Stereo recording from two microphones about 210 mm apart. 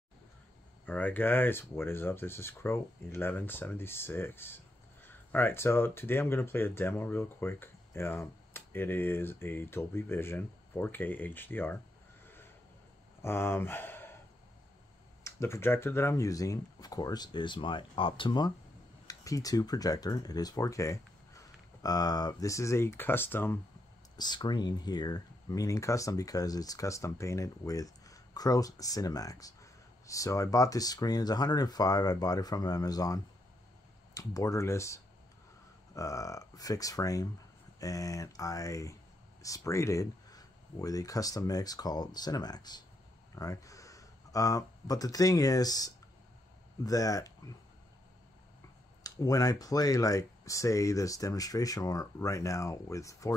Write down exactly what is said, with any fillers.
Alright guys, what is up? This is Crow eleven seventy-six. Alright, so today I'm going to play a demo real quick. Um, it is a Dolby Vision four K H D R. Um, the projector that I'm using, of course, is my Optima P two projector. It is four K. Uh, this is a custom screen here, meaning custom because it's custom painted with Crow Cinemax. So I bought this screen. It's one hundred and five. I bought it from Amazon. Borderless uh, fixed frame, and I sprayed it with a custom mix called Cinemax. All right, uh, but the thing is that when I play, like say this demonstration or right now with four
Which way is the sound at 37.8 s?
15° left (ahead or behind).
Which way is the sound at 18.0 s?
25° left (ahead or behind).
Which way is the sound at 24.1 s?
20° left (ahead or behind).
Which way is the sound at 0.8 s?
5° left (ahead or behind).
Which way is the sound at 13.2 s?
10° left (ahead or behind).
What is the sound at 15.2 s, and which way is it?
Speech, 15° left (ahead or behind).